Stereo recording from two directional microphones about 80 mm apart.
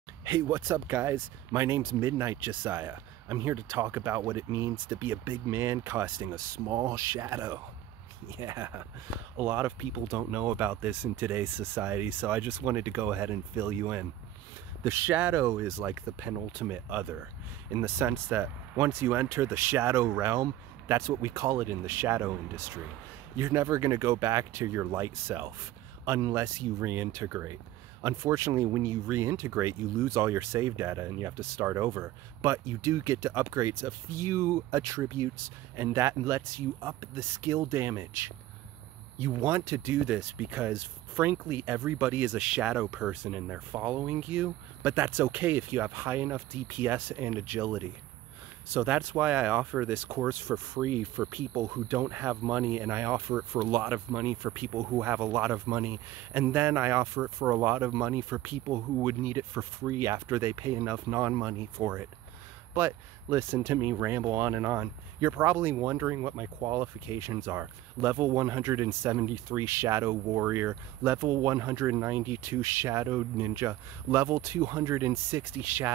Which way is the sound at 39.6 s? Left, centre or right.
Right.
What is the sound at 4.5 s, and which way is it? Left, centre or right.
Speech, right.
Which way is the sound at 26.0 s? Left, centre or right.
Right.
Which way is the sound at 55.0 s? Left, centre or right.
Right.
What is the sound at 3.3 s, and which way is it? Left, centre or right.
Speech, right.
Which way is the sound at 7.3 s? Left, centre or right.
Right.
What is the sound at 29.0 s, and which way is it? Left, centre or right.
Speech, right.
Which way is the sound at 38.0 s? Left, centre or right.
Right.